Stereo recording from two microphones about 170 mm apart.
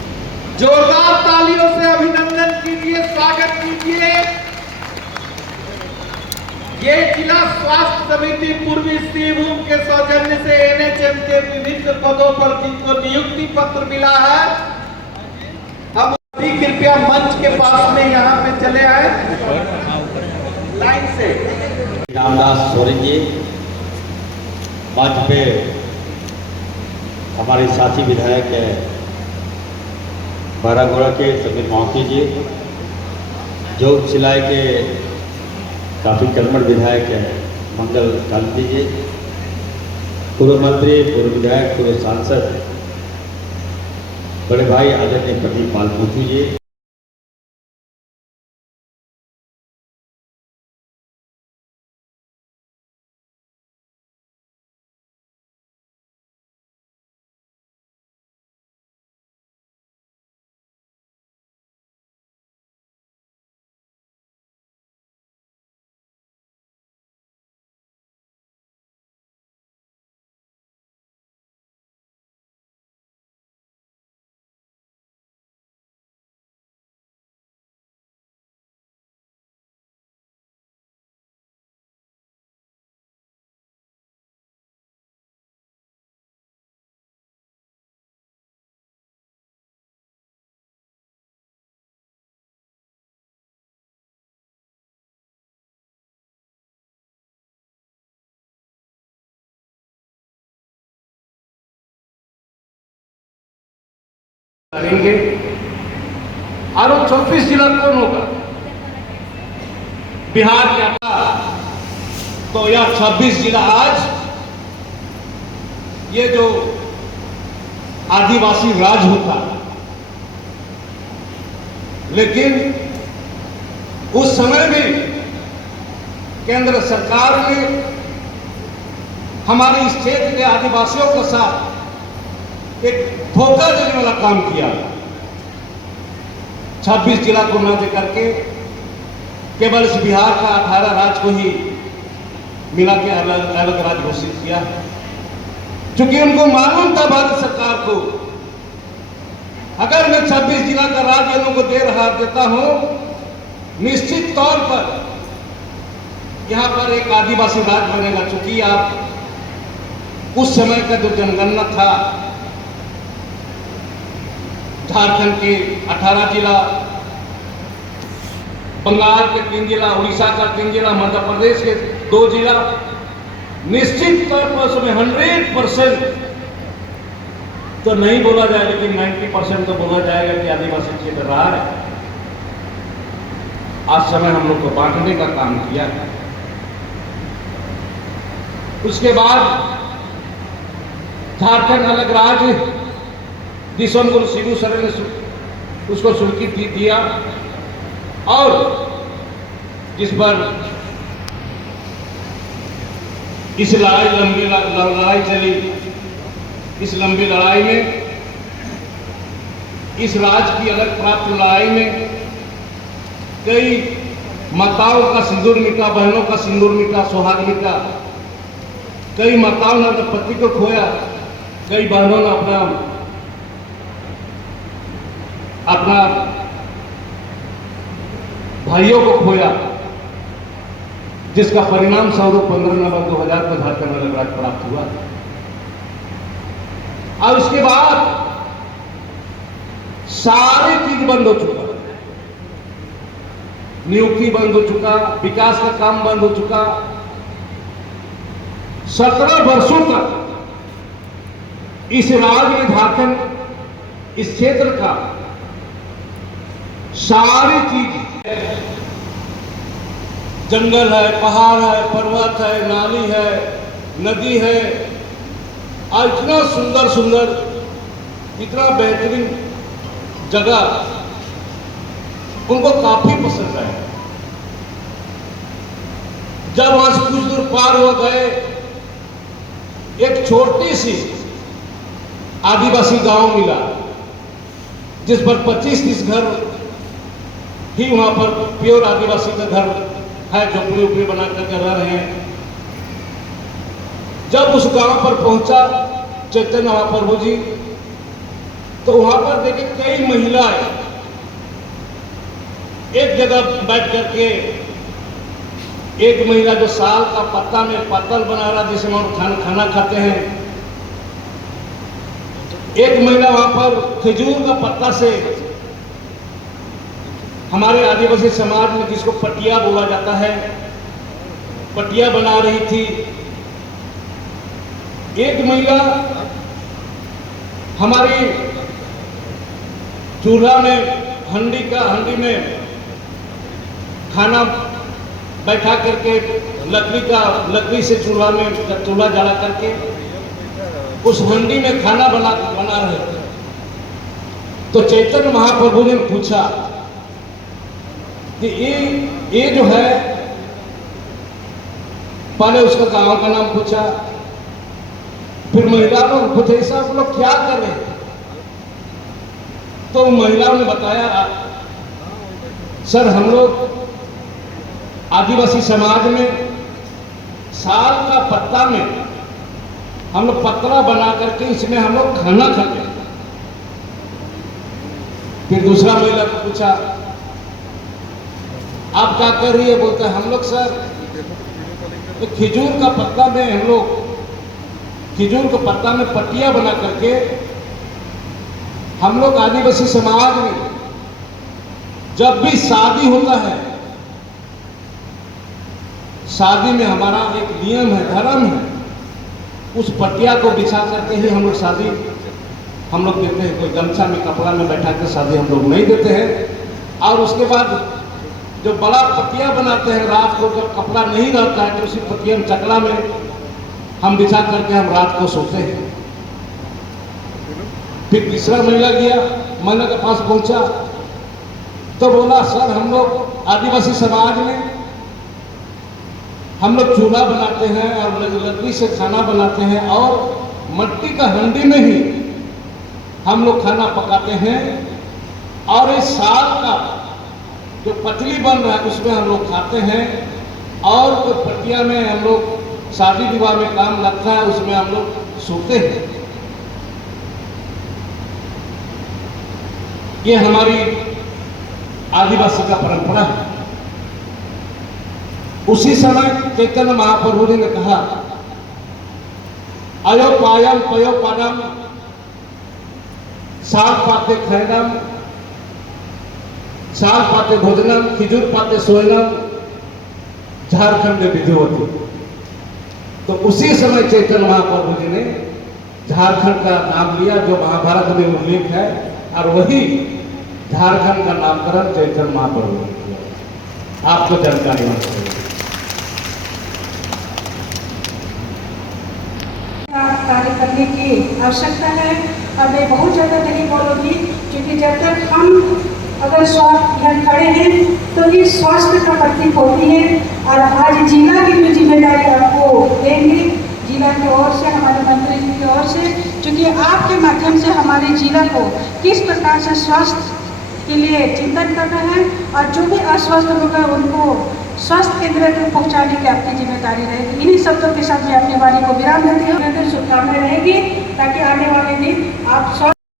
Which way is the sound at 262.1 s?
35° right (ahead or behind).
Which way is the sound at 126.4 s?
30° right (ahead or behind).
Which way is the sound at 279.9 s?
35° right (ahead or behind).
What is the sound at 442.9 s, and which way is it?
A man's voice, 35° right (ahead or behind).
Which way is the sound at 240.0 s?
30° right (ahead or behind).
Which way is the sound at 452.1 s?
55° right (ahead or behind).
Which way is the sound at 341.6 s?
35° right (ahead or behind).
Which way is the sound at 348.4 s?
35° right (ahead or behind).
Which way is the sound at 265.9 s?
35° right (ahead or behind).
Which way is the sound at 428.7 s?
35° right (ahead or behind).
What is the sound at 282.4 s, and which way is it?
A man's voice, 35° right (ahead or behind).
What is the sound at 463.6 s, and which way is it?
A man's voice, 55° right (ahead or behind).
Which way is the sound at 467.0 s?
55° right (ahead or behind).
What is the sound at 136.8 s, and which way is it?
A man's voice, 30° right (ahead or behind).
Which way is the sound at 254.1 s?
30° right (ahead or behind).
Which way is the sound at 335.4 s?
40° right (ahead or behind).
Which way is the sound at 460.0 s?
40° right (ahead or behind).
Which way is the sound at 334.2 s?
40° right (ahead or behind).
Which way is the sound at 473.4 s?
55° right (ahead or behind).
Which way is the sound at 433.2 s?
30° right (ahead or behind).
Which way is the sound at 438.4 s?
35° right (ahead or behind).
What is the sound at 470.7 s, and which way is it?
Speech, 55° right (ahead or behind).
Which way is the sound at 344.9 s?
40° right (ahead or behind).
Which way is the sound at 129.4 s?
25° right (ahead or behind).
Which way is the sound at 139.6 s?
30° right (ahead or behind).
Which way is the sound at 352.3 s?
35° right (ahead or behind).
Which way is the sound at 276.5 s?
35° right (ahead or behind).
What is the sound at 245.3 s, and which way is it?
A man's voice, 30° right (ahead or behind).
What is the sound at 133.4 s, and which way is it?
A man's voice, 30° right (ahead or behind).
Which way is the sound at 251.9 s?
30° right (ahead or behind).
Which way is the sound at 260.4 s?
35° right (ahead or behind).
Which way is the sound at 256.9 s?
30° right (ahead or behind).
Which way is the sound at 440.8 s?
30° right (ahead or behind).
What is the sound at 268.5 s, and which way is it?
A man's voice, 35° right (ahead or behind).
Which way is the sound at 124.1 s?
30° right (ahead or behind).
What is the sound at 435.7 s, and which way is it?
A man's voice, 35° right (ahead or behind).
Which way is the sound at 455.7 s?
45° right (ahead or behind).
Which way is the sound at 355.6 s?
40° right (ahead or behind).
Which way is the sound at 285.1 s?
35° right (ahead or behind).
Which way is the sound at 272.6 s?
35° right (ahead or behind).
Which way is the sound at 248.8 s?
25° right (ahead or behind).